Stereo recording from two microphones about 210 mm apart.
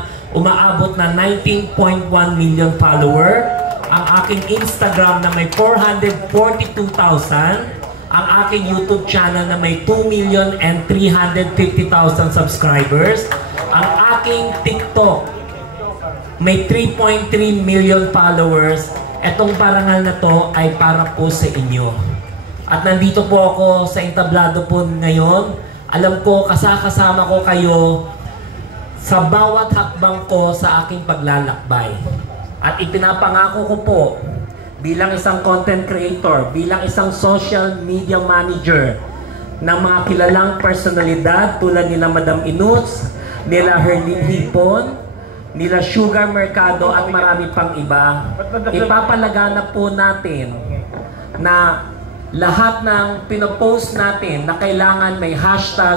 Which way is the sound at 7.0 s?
50° right (ahead or behind).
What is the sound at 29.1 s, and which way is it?
A woman's voice, 45° right (ahead or behind).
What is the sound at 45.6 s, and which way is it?
A man's voice, 45° right (ahead or behind).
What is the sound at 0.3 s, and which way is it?
A woman's voice, 45° right (ahead or behind).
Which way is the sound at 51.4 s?
45° right (ahead or behind).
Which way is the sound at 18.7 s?
45° right (ahead or behind).